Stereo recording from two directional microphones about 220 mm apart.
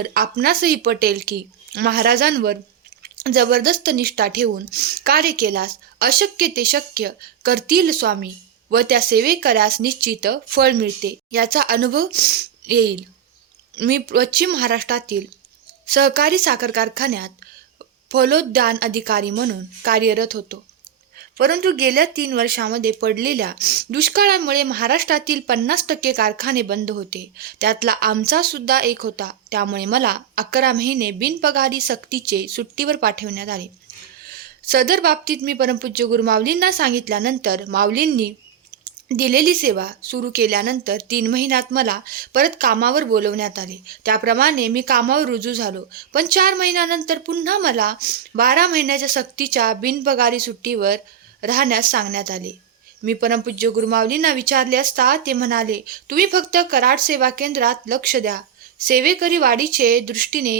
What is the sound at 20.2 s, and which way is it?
A woman's voice, 40° right (ahead or behind).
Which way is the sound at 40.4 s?
40° right (ahead or behind).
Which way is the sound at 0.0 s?
45° right (ahead or behind).